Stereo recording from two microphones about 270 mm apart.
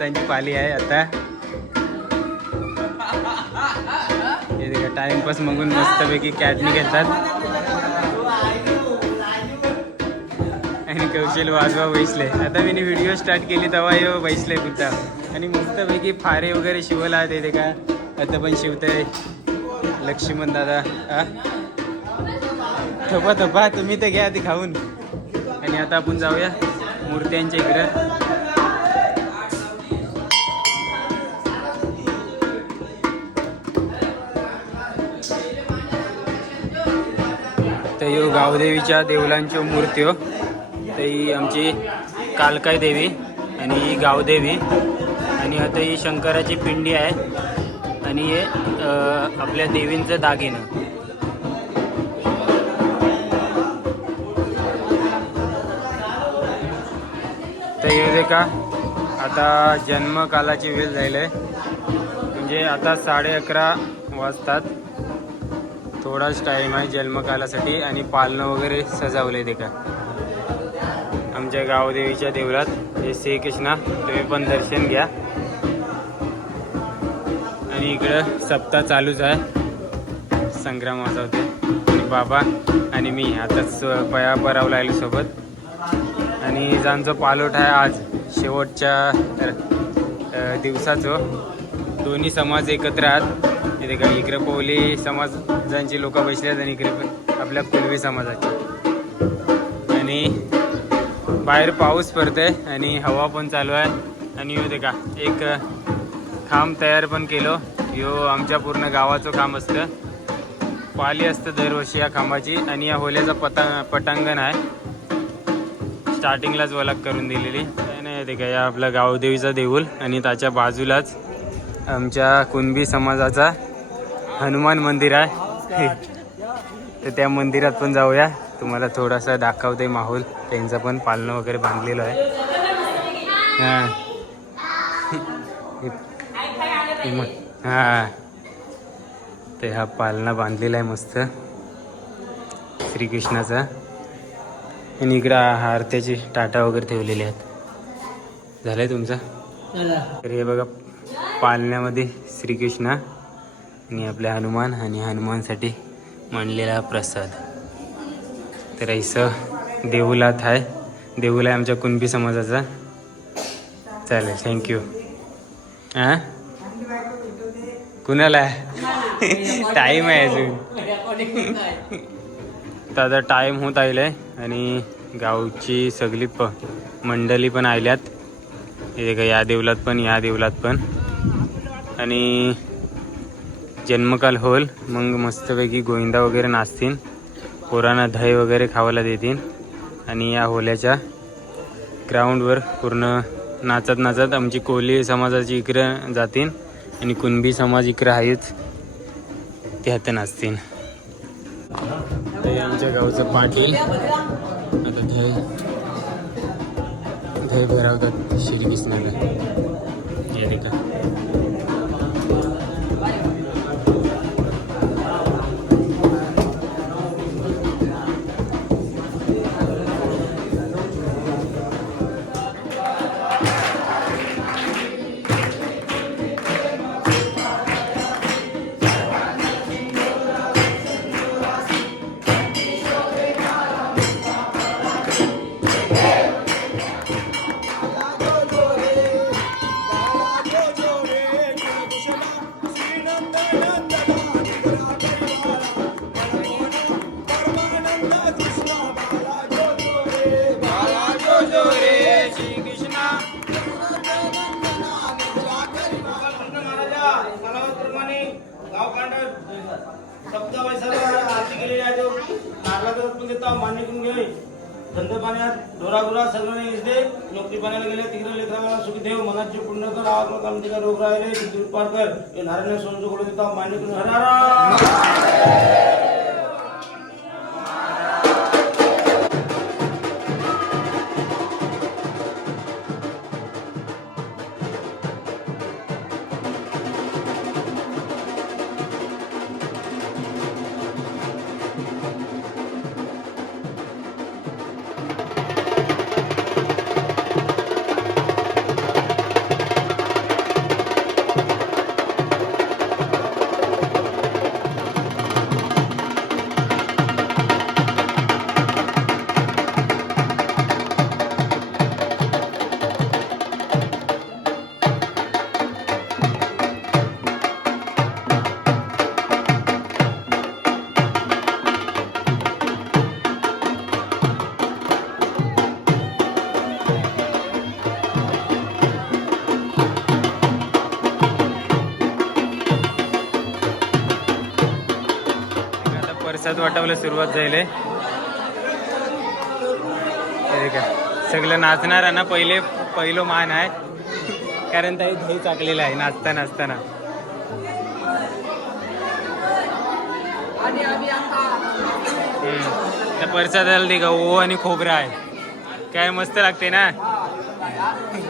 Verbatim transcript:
त्यांची पाली आहे आता. टाइमपास मागून मस्तपैकी कॅटनी घेतात आणि कौशल वाजवा बैसले. आता मी व्हिडिओ स्टार्ट केली तेव्हा यो बैसले बुद्धा आणि मस्तपैकी फारे वगैरे शिवला ते का आता पण शिवतंय लक्ष्मण दादा. हा थोपा थोपा तुम्ही तर घ्या आधी खाऊन. आणि आता आपण जाऊया मूर्त्यांच्या इकडं. तर यो गावदेवीच्या देवलांच्या मूर्ती हो. तर ही आमची कालकाई देवी आणि ही गावदेवी आणि आता ही शंकराची पिंडी आहे आणि हे आपल्या देवींचं दागिनं. तर हे का आता जन्मकालाची वेळ झाली आहे म्हणजे आता साडे अकरा वाजतात. थोडाच टाईम आहे जन्मकालासाठी आणि पालनं वगैरे सजावले ते का आमच्या गावदेवीच्या देवळात. हे श्रीकृष्णा तुम्ही पण दर्शन घ्या. आणि इकडं सप्ताह चालूच आहे संग्राम वाजवते आणि बाबा आणि मी आताच पया पराव लागलो सोबत. आणि ज्यांचं पालोट आहे आज शेवटच्या दिवसाचं दोन्ही समाज एकत्र आहेत. इथे का इकडे कोहली समाजांची लोक बसले आहेत आणि इकडे पण आपल्या कुलवी समाजाची. आणि बाहेर पाऊस पडतोय आणि हवा पण चालू आहे. आणि इथे का एक खांब तयार पण केलो. यो आमच्या पूर्ण गावाचं काम असतं. पाली असतं दरवर्षी या खांबाची. आणि या होल्याचा पता पटांगण आहे स्टार्टिंगलाच ओळख करून दिलेली नाही. येते का या आपला गावदेवीचा देऊळ आणि त्याच्या बाजूलाच आमच्या कुणबी समाजाचा हनुमान मंदिर आहे. तर त्या मंदिरात पण जाऊया. तुम्हाला थोडासा दाखवते माहोल. त्यांचं पण पालनं वगैरे बांधलेलं आहे. हां हां ते हा पालना बांधलेला आहे मस्त श्रीकृष्णाचा. आणि इकडं आरत्याची टाटा वगैरे ठेवलेले आहेत. झालंय तुमचं. तर हे बघा पालण्यामध्ये श्रीकृष्णा आणि आपल्या हनुमान आणि हनुमानसाठी मांडलेला प्रसाद. तर ऐसं देऊलात आहे. देऊळ आहे आमच्या कुणबी समाजाचा. चालेल थँक्यू. हां कुणाला टाईम आहे अजून. तर आता टाईम होत आलेला आहे आणि गावची सगळी प मंडळी पण आल्यात. हे का या देवलात पण या देवलात पण. आणि जन्मकाल होल मग मस्तपैकी गोविंदा वगैरे नाचतील पोरांना दही वगैरे खावायला देतील आणि या होल्याच्या ग्राउंडवर पूर्ण नाचत नाचत आमची कोळी समाजाची इकडं जातील आणि कुणबी समाज इकडं आहेच ते हात नाचतील. ते आमच्या गावचं पाटील आता दही दही भरवतात श्रीकृष्णाला या का. धंदे पाण्यात ढोरागुरा सगळं इसले नोकरी पाण्याला गेले तिकडे लेकराला सुखी देव मनाची पुण्य कर आवाज काम तिका रोग राहिले दूर पार कर हे नारायण सोनजो कडे देता मान्य करून हरारा. प्रसाद वाटायला सुरुवात झाली का. सगळं नाचणारा पहिले पहिलो मान आहे कारण ताई दही चाकलेला आहे नाचता नाचताना. त्या प्रसादाला ते गहू आणि खोबरा आहे काय मस्त लागते ना.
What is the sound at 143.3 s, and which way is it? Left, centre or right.
A man's voice, centre.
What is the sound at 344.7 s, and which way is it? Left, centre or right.
A man's voice, centre.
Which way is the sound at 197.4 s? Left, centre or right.
Centre.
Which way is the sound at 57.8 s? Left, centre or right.
Centre.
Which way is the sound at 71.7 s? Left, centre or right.
Centre.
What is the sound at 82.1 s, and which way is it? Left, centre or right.
Speech, centre.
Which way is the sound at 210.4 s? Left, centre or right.
Centre.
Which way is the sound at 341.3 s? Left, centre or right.
Centre.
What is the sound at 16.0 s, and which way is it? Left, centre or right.
Speech, centre.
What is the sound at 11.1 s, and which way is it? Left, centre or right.
Speech, centre.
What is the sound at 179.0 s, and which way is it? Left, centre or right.
A man's voice, centre.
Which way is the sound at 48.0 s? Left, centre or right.
Centre.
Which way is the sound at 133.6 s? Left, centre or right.
Centre.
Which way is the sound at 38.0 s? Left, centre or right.
Centre.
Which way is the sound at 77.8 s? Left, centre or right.
Centre.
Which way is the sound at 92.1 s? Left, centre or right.
Centre.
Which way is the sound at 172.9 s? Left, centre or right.
Centre.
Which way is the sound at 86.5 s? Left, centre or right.
Centre.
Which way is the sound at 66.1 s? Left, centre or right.
Centre.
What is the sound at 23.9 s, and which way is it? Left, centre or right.
Speech, centre.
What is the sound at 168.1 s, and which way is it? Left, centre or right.
A man's voice, centre.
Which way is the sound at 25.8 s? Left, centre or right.
Centre.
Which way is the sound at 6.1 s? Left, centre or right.
Centre.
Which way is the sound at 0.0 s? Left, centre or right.
Centre.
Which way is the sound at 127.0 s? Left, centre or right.
Centre.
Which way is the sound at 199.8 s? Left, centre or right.
Centre.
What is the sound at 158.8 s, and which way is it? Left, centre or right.
Speech, centre.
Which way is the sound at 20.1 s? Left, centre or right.
Centre.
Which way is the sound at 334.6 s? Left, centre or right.
Centre.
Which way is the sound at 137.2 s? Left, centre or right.
Centre.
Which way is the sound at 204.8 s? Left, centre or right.
Centre.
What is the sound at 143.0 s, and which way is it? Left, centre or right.
A man's voice, centre.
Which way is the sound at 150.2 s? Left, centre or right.
Centre.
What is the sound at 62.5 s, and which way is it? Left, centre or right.
Speech, centre.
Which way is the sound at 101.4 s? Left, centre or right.
Centre.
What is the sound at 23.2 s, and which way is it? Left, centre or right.
Speech, centre.